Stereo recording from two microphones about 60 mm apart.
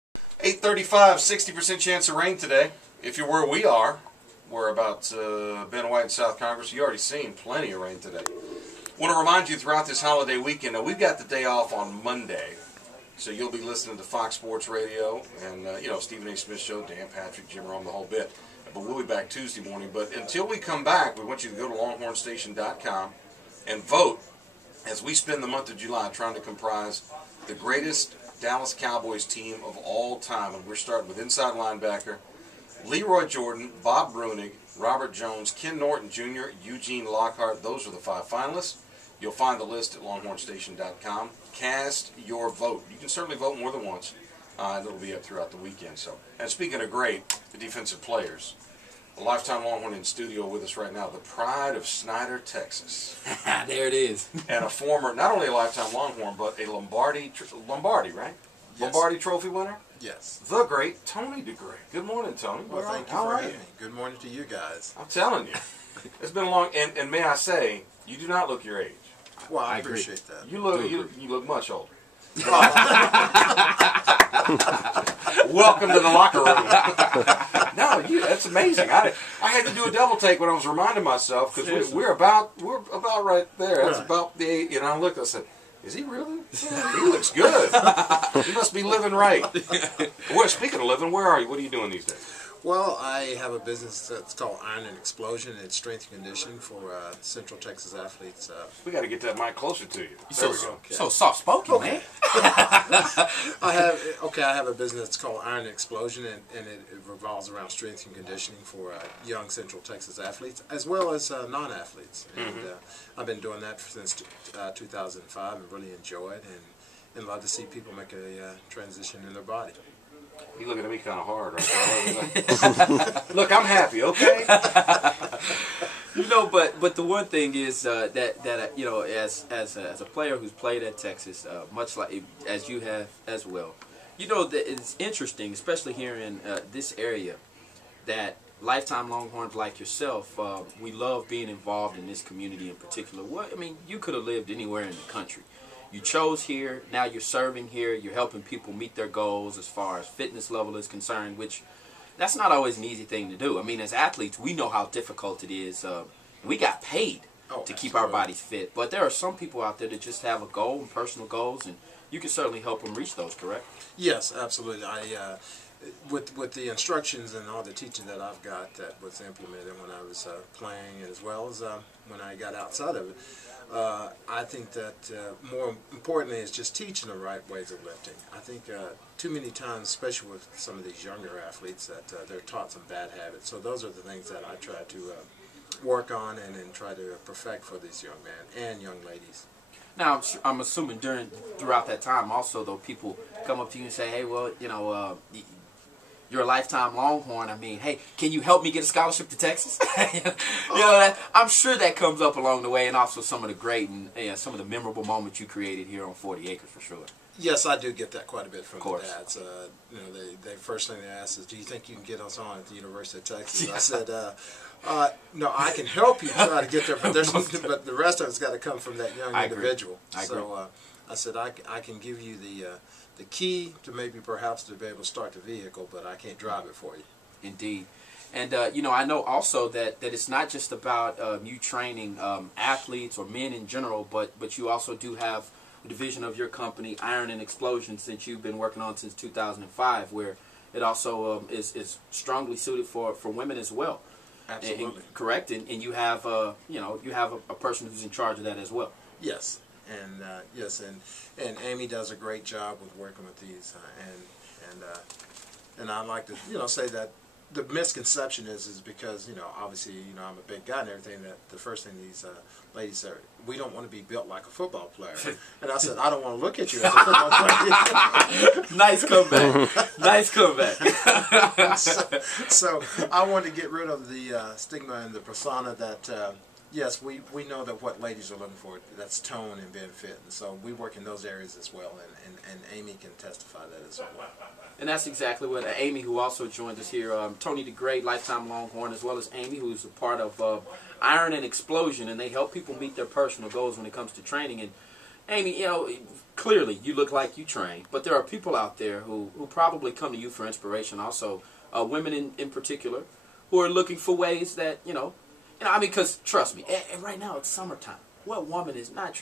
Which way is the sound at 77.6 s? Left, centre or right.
Centre.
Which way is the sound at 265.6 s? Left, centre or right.
Centre.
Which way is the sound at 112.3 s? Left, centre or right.
Left.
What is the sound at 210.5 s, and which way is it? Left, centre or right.
Speech, centre.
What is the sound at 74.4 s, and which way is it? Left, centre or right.
Speech, centre.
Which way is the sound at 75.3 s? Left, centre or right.
Centre.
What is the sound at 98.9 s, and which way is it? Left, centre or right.
Speech, left.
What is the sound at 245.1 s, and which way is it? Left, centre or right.
Speech, left.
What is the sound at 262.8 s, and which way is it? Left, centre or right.
Speech, centre.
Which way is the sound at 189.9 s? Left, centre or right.
Left.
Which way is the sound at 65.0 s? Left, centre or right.
Left.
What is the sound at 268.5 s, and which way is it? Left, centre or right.
Speech, centre.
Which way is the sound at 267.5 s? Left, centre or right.
Centre.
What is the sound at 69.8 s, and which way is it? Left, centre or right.
Speech, centre.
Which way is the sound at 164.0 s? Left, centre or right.
Centre.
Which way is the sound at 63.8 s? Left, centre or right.
Centre.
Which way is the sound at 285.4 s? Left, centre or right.
Centre.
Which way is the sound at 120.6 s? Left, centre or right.
Left.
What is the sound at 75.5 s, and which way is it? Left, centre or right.
A man's voice, left.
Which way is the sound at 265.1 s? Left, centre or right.
Left.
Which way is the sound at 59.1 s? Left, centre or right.
Left.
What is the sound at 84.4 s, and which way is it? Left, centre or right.
A man's voice, centre.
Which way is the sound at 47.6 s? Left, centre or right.
Centre.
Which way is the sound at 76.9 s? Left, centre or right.
Centre.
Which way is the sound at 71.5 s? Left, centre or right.
Left.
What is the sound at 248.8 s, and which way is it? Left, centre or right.
A man's voice, centre.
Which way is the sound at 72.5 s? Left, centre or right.
Centre.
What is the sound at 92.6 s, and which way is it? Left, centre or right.
A man's voice, centre.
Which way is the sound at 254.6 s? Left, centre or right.
Centre.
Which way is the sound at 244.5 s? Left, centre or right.
Centre.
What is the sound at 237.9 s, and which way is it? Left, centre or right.
Speech, left.